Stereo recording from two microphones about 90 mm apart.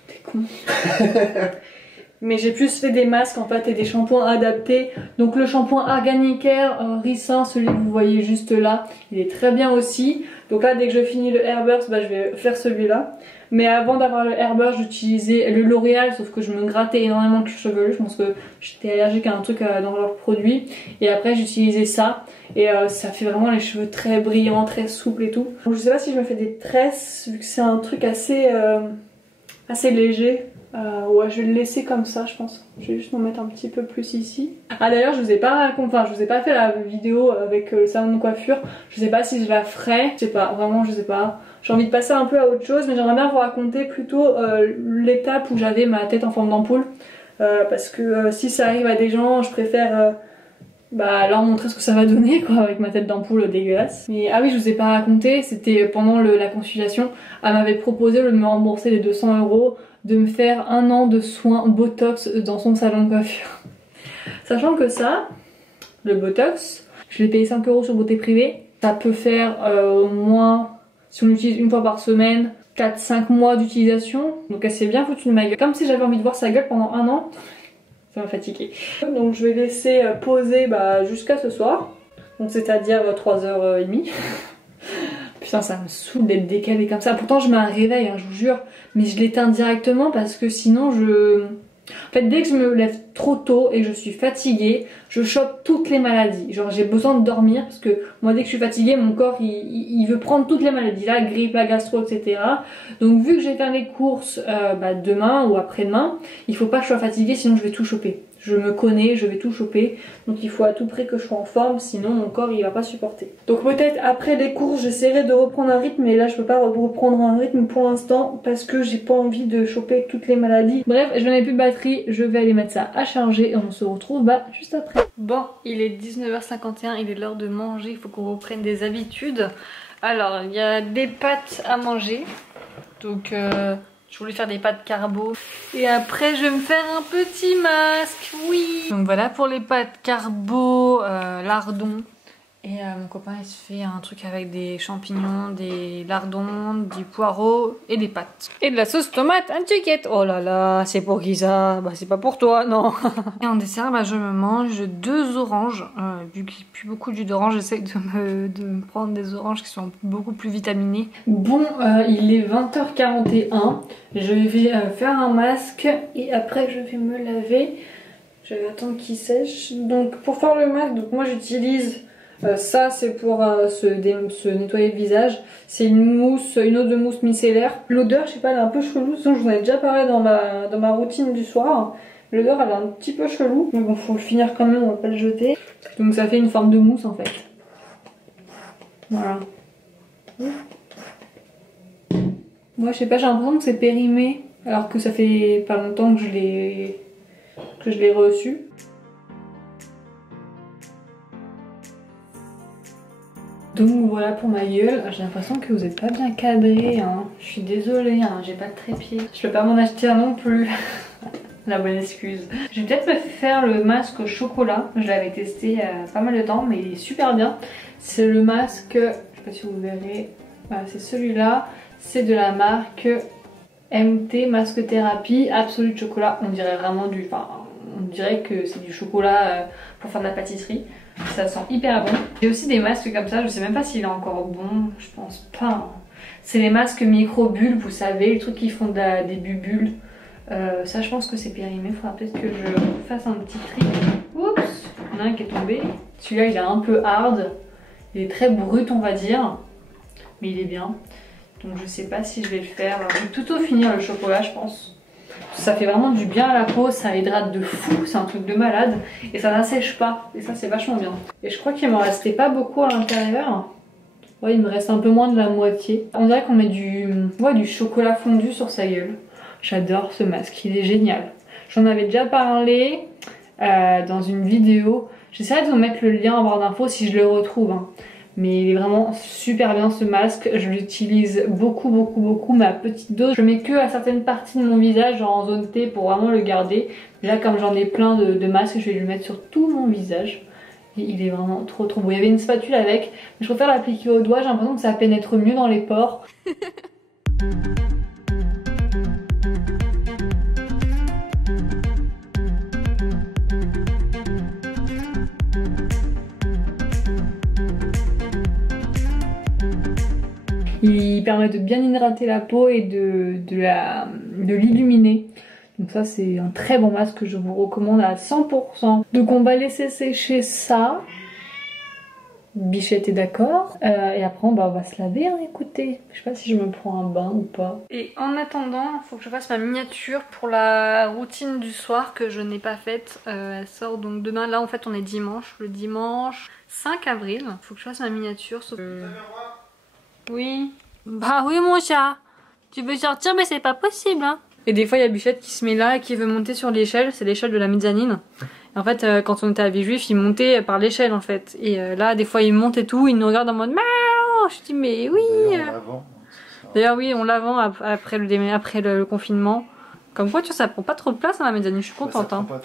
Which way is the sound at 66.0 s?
15° right (ahead or behind).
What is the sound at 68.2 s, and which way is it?
Speech, 20° right (ahead or behind).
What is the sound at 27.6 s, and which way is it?
A woman's voice, 20° right (ahead or behind).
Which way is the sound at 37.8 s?
20° right (ahead or behind).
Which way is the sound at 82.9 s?
15° right (ahead or behind).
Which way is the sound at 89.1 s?
20° right (ahead or behind).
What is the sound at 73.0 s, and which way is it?
Speech, 20° right (ahead or behind).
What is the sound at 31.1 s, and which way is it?
Speech, 20° left (ahead or behind).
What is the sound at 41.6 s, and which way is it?
A woman's voice, 20° right (ahead or behind).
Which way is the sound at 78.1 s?
5° right (ahead or behind).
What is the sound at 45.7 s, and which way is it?
Speech, 15° right (ahead or behind).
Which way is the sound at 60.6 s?
Centre (ahead or behind).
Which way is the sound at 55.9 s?
15° right (ahead or behind).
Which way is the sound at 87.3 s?
15° right (ahead or behind).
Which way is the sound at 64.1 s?
15° right (ahead or behind).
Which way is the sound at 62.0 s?
15° right (ahead or behind).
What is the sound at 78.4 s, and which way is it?
Speech, 15° right (ahead or behind).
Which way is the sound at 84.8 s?
20° right (ahead or behind).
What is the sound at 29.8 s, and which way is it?
A woman's voice, 20° right (ahead or behind).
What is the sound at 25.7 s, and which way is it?
A woman's voice, 20° right (ahead or behind).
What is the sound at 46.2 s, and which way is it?
Speech, centre (ahead or behind).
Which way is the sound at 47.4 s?
15° right (ahead or behind).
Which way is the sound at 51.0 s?
25° right (ahead or behind).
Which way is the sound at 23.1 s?
20° right (ahead or behind).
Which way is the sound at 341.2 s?
Centre (ahead or behind).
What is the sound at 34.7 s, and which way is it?
A woman's voice, 20° right (ahead or behind).